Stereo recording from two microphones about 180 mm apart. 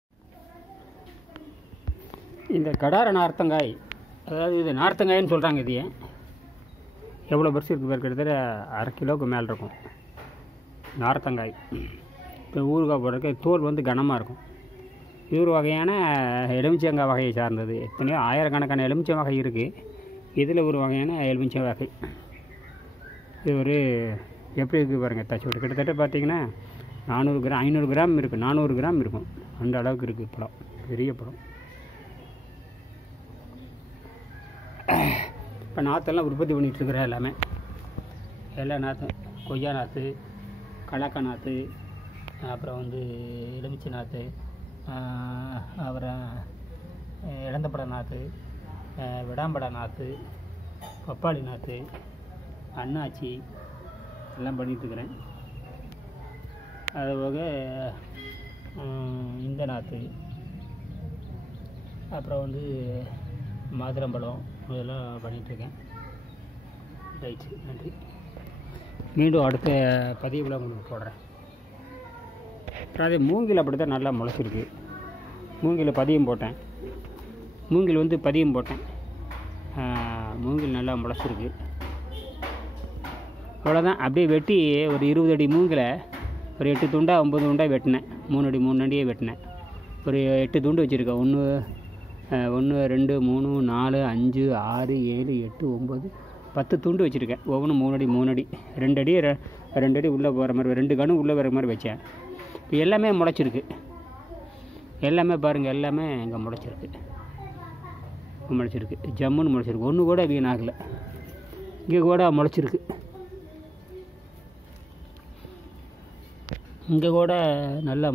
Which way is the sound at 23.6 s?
35° left (ahead or behind).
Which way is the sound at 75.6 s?
10° left (ahead or behind).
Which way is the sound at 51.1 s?
15° left (ahead or behind).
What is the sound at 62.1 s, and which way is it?
A man's voice, 20° left (ahead or behind).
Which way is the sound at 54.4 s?
20° left (ahead or behind).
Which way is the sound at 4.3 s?
30° left (ahead or behind).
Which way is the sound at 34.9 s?
40° left (ahead or behind).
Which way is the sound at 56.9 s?
20° left (ahead or behind).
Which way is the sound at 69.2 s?
55° left (ahead or behind).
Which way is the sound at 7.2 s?
30° left (ahead or behind).